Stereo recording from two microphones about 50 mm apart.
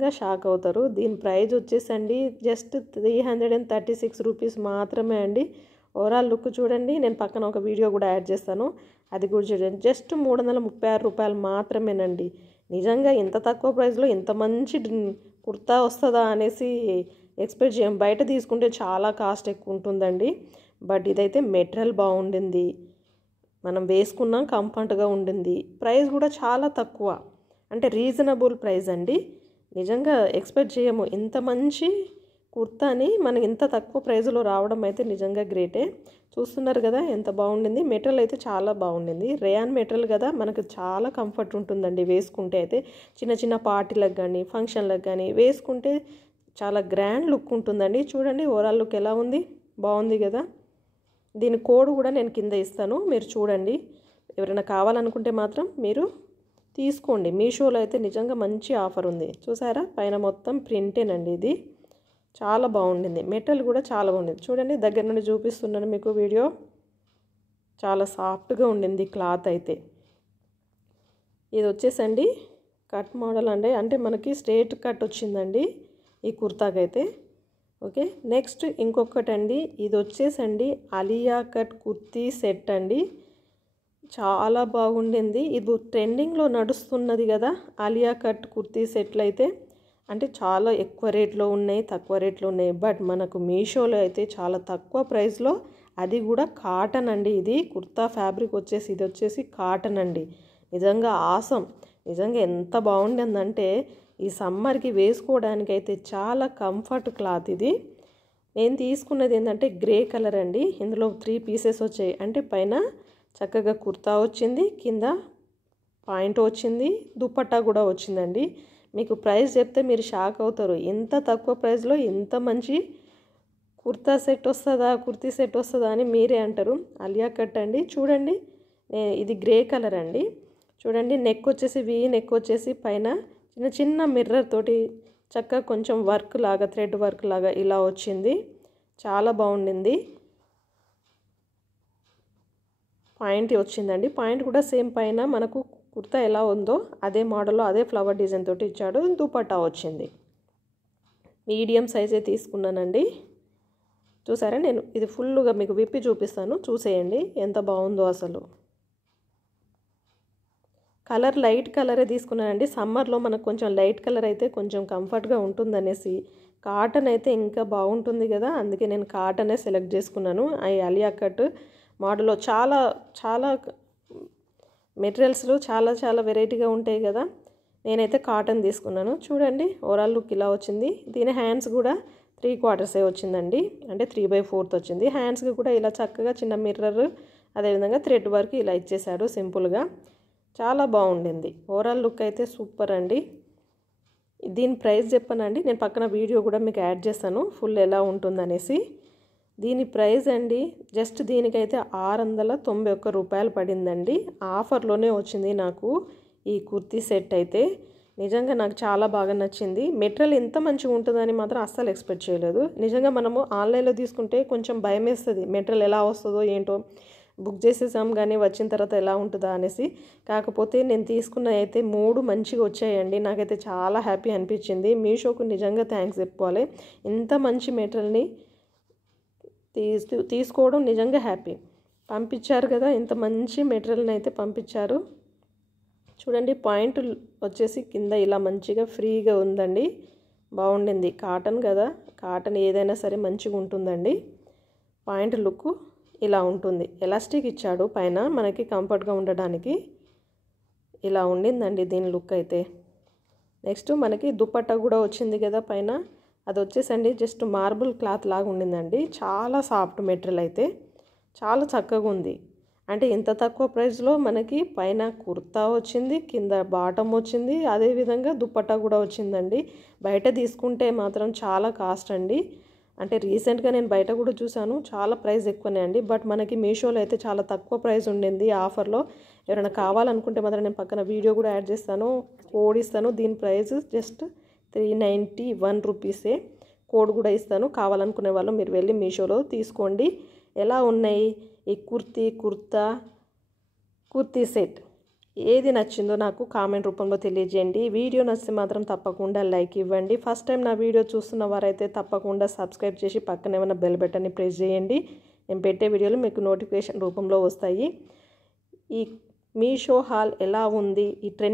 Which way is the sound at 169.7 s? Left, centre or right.
Centre.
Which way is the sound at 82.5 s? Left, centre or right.
Centre.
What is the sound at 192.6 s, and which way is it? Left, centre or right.
A woman's voice, centre.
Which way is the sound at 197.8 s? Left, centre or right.
Centre.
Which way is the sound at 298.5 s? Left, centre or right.
Centre.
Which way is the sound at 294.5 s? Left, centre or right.
Left.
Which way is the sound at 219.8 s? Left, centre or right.
Right.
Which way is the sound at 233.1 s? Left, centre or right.
Centre.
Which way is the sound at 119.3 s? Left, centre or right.
Centre.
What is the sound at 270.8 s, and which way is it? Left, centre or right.
A woman's voice, centre.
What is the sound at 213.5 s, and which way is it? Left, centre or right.
A woman's voice, centre.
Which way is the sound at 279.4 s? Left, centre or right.
Centre.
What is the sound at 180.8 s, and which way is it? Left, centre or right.
Speech, centre.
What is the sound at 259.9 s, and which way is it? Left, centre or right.
A woman's voice, centre.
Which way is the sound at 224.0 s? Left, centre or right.
Centre.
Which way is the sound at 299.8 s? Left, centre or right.
Centre.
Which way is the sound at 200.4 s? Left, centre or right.
Centre.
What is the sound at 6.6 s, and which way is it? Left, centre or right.
A woman's voice, centre.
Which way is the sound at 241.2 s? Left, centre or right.
Centre.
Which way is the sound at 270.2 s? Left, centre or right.
Centre.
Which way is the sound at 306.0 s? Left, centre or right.
Centre.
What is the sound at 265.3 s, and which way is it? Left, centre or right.
A woman's voice, centre.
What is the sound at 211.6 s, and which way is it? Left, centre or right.
A woman's voice, right.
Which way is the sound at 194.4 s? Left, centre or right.
Centre.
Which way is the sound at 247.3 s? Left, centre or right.
Centre.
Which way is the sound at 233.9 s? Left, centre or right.
Centre.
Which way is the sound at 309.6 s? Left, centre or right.
Centre.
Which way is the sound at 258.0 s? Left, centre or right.
Centre.